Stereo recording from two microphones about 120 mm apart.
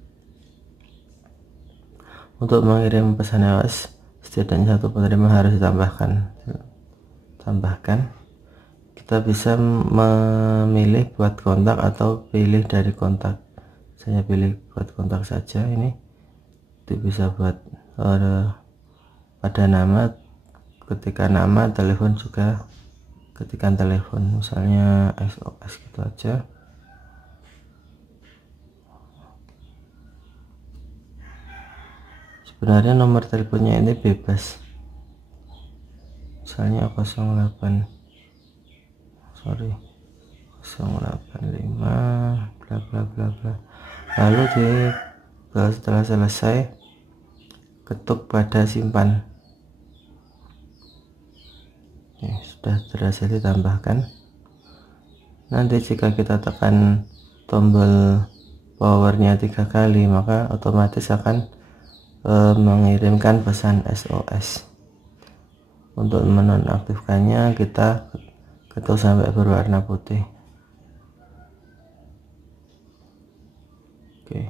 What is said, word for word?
Untuk mengirim pesan E O S setidaknya satu penerima harus ditambahkan. Tambahkan. Kita bisa memilih buat kontak atau pilih dari kontak. Saya pilih buat kontak saja. Ini itu bisa buat uh, pada nama, ketika nama, telepon juga ketikan telepon, misalnya S O S gitu aja. Sebenarnya nomor teleponnya ini bebas, misalnya nol delapan sorry nol delapan lima bla bla bla bla. Lalu di setelah selesai ketuk pada simpan. Oke, sudah berhasil ditambahkan. Nanti jika kita tekan tombol powernya tiga kali, maka otomatis akan E, mengirimkan pesan S O S. Untuk menonaktifkannya kita ketuk sampai berwarna putih. Oke.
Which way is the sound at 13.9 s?
15° right (ahead or behind).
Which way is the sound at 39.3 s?
25° right (ahead or behind).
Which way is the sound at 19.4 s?
20° right (ahead or behind).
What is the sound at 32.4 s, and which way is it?
Speech, 45° right (ahead or behind).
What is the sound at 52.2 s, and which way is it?
Speech, 20° right (ahead or behind).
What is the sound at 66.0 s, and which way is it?
Speech, 25° right (ahead or behind).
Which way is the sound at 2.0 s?
20° right (ahead or behind).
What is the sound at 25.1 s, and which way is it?
Speech, 20° right (ahead or behind).